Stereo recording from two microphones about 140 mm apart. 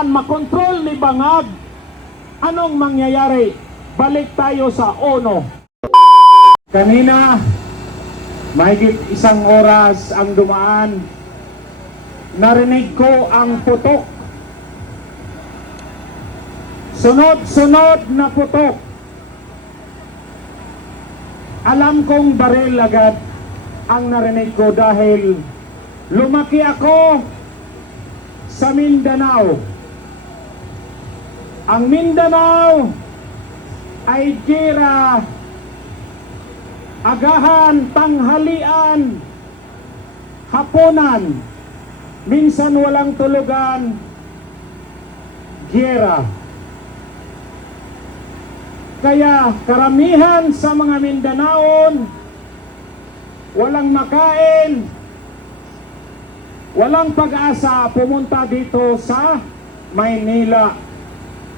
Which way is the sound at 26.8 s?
90° left.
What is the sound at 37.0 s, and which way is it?
A man's voice, 85° left.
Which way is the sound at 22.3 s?
90° left.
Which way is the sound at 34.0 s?
75° left (ahead or behind).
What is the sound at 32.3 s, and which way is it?
A man's voice, 60° left (ahead or behind).